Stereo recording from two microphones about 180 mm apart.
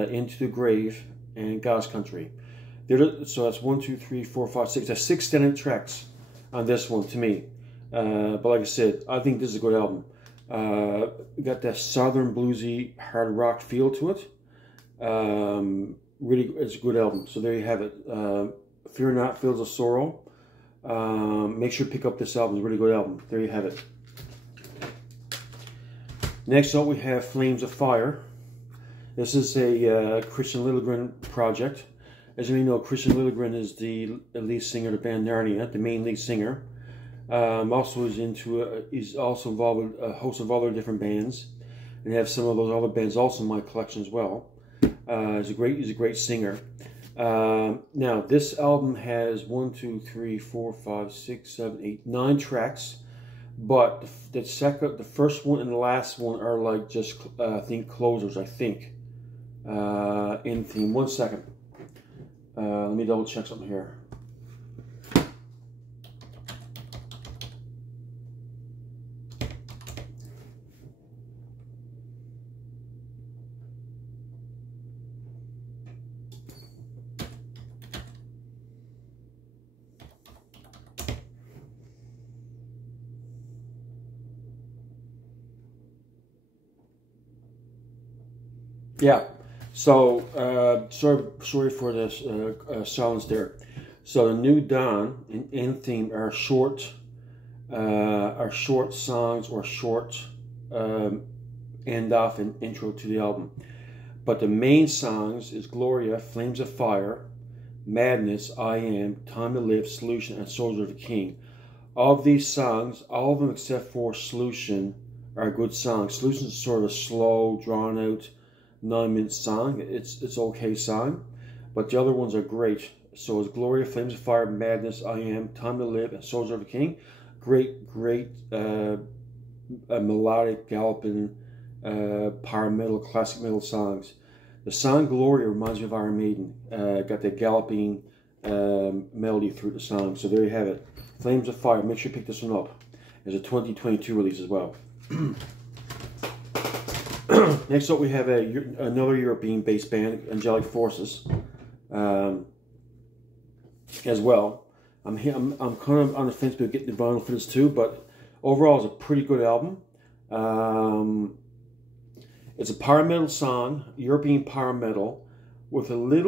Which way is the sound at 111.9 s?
Centre (ahead or behind).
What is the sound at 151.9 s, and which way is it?
Speech, 10° left (ahead or behind).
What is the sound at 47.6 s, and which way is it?
Speech, 5° left (ahead or behind).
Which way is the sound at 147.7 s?
5° left (ahead or behind).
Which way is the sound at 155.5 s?
10° left (ahead or behind).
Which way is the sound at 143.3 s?
10° left (ahead or behind).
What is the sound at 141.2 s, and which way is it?
Speech, 10° left (ahead or behind).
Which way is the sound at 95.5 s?
5° left (ahead or behind).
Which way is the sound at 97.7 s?
Centre (ahead or behind).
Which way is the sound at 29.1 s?
15° left (ahead or behind).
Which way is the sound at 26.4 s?
10° left (ahead or behind).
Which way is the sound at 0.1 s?
Centre (ahead or behind).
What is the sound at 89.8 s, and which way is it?
Speech, 10° left (ahead or behind).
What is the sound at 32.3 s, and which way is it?
Speech, 5° left (ahead or behind).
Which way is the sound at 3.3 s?
5° left (ahead or behind).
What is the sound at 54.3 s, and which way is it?
Speech, 5° left (ahead or behind).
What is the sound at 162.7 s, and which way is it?
Speech, 5° left (ahead or behind).